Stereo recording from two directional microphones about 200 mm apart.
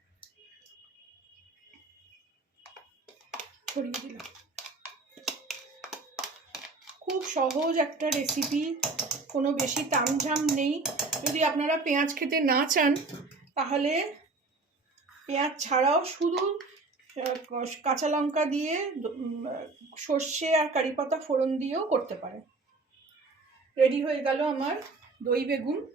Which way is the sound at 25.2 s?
50° right (ahead or behind).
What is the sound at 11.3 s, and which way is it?
A woman's voice, 35° right (ahead or behind).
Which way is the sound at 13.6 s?
35° right (ahead or behind).